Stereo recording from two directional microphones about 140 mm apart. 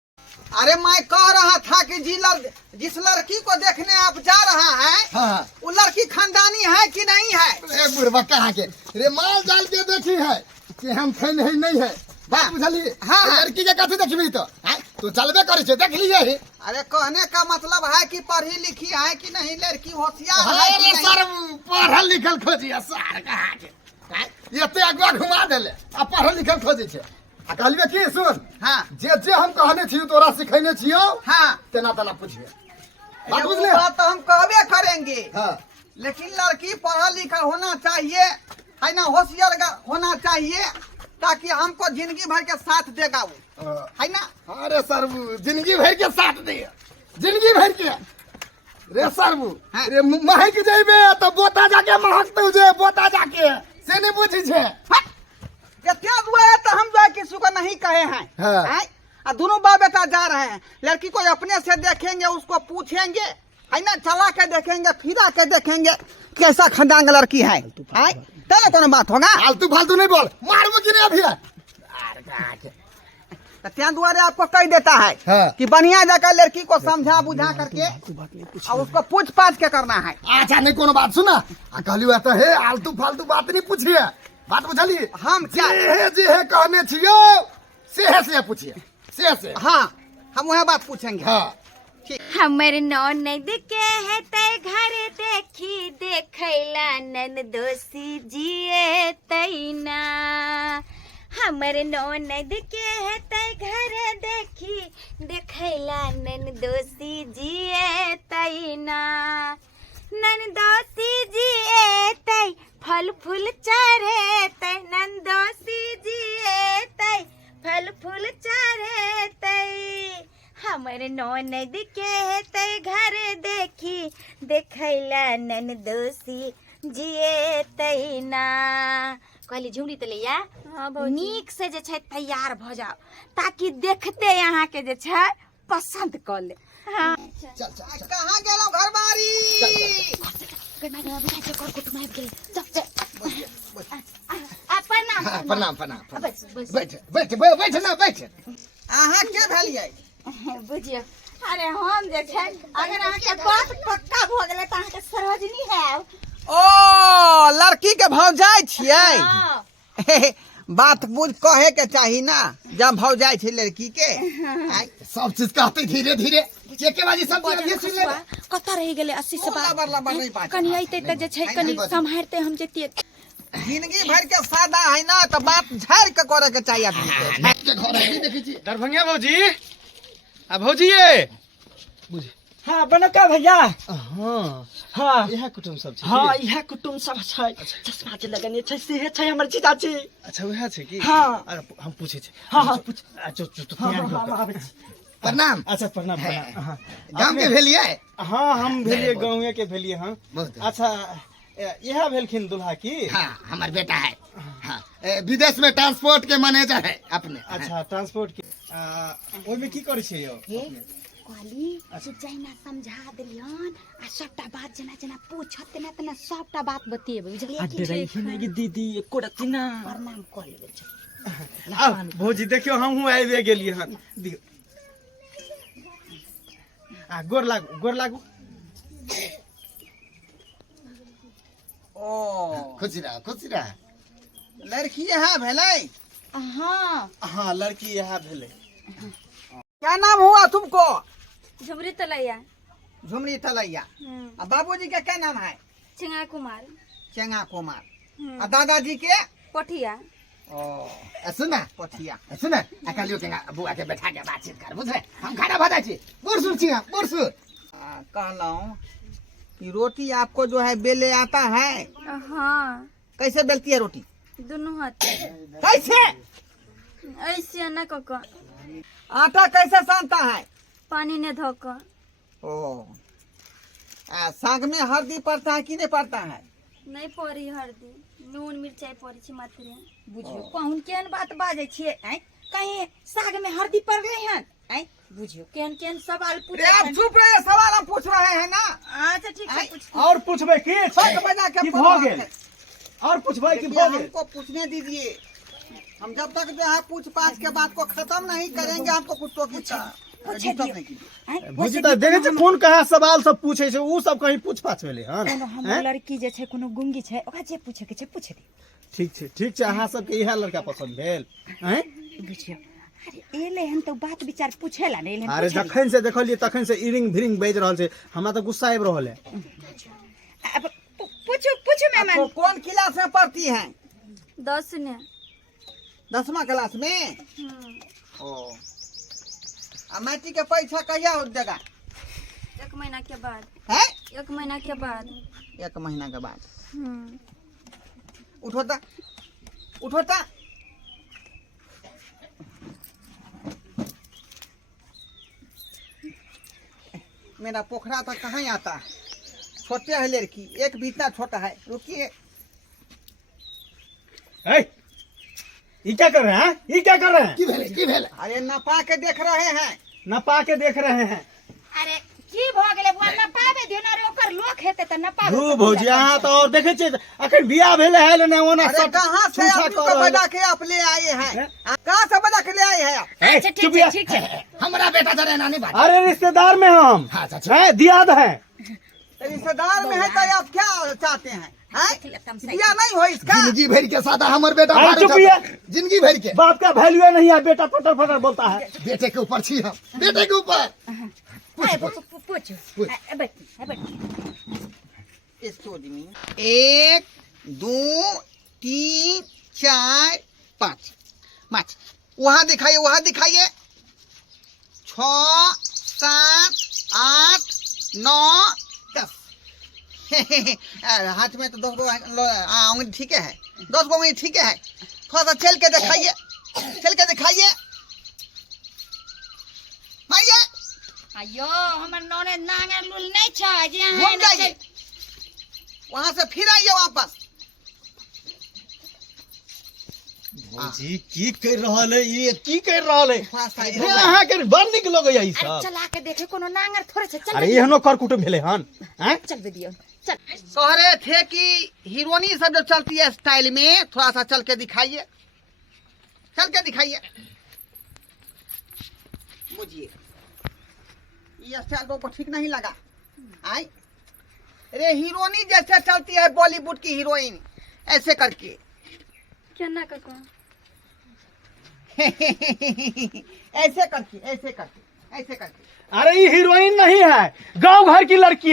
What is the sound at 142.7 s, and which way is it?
Goat, 25° right (ahead or behind).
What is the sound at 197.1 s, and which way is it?
Speech, 25° right (ahead or behind).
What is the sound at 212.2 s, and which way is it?
Speech, centre (ahead or behind).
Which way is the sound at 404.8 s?
Centre (ahead or behind).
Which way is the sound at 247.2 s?
55° right (ahead or behind).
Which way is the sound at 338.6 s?
50° right (ahead or behind).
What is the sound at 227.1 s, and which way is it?
Speech, centre (ahead or behind).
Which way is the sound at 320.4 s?
50° right (ahead or behind).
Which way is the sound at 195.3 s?
25° right (ahead or behind).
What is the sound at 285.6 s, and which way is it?
Speech, 35° right (ahead or behind).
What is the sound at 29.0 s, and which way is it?
Speech, 20° right (ahead or behind).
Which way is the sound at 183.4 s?
25° left (ahead or behind).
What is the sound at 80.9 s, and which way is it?
Speech, 30° right (ahead or behind).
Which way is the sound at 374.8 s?
45° right (ahead or behind).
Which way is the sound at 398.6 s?
30° right (ahead or behind).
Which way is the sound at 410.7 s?
5° left (ahead or behind).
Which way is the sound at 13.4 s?
Centre (ahead or behind).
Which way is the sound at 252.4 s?
20° right (ahead or behind).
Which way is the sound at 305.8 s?
60° right (ahead or behind).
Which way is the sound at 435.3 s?
5° left (ahead or behind).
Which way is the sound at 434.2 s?
25° right (ahead or behind).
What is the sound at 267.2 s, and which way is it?
A woman's voice, 25° right (ahead or behind).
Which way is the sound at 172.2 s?
20° left (ahead or behind).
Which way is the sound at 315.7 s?
20° right (ahead or behind).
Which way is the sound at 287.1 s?
60° right (ahead or behind).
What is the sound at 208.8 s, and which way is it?
Speech, 65° right (ahead or behind).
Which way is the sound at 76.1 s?
25° left (ahead or behind).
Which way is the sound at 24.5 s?
Centre (ahead or behind).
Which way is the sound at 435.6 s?
20° left (ahead or behind).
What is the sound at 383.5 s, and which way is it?
Speech, 50° right (ahead or behind).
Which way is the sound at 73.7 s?
20° right (ahead or behind).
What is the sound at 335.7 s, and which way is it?
Speech, 25° right (ahead or behind).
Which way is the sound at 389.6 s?
35° right (ahead or behind).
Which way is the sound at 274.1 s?
50° right (ahead or behind).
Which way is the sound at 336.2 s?
45° right (ahead or behind).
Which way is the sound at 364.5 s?
90° right.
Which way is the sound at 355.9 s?
55° right (ahead or behind).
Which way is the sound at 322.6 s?
45° right (ahead or behind).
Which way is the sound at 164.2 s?
90° left.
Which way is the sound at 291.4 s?
20° right (ahead or behind).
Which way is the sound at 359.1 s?
55° right (ahead or behind).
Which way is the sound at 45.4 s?
20° right (ahead or behind).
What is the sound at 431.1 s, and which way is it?
A man's voice, 90° right.